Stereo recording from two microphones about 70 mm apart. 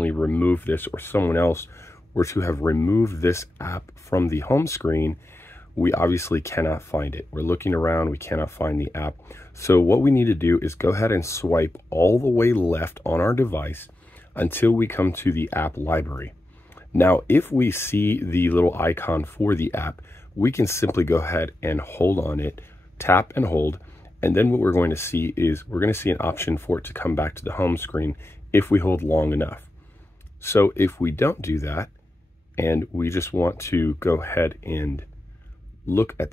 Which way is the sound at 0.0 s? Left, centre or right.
Left.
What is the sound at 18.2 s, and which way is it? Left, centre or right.
Speech, left.